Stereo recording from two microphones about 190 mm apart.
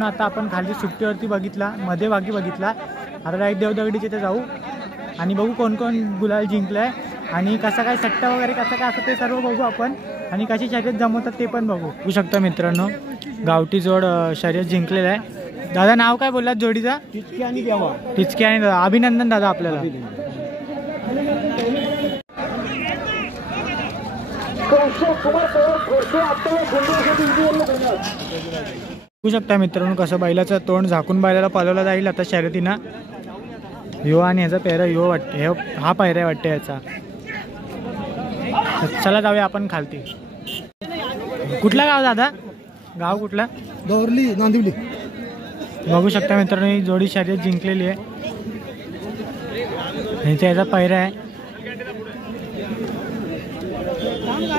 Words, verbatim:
आता आपण खाली सुट्टीवरती बघितला, मध्ये भागी बघितला. आता डायरेक्ट देवदगडीच्या इथे जाऊ आणि बघू कोण कोण गुलाल जिंकलाय आणि कसा काय सट्टा वगैरे कसं काय असं ते सर्व बघू आपण आणि कशी शर्यत जमवतात ते पण बघू. बघू शकता मित्रांनो गावठी जोड शर्यत जिंकलेलं आहे. दादा नाव काय बोललात जोडीचा? टिचकी आणि देवा. टिचकी आणि दादा. अभिनंदन दादा आपल्याला. बघू शकता मित्रांनो कसं बैलाचं तोंड झाकून बैलाला पळवला जाईल आता शर्यतीनं. यो आणि ह्याचा पेहरा यो वाटते, हा पायऱ्या वाटते याचा. चला जाऊया आपण खालती. कुठला गाव दादा? गाव कुठला? दोरली नांदिवली. बघू शकता मित्रांनो ही जोडी शर्यत जिंकलेली आहे. ह्याचा याचा पायऱ्या आहे.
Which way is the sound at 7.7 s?
60° left (ahead or behind).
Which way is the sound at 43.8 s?
55° left (ahead or behind).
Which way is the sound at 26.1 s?
10° left (ahead or behind).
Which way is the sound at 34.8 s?
Centre (ahead or behind).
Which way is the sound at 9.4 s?
50° left (ahead or behind).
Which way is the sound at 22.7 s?
45° left (ahead or behind).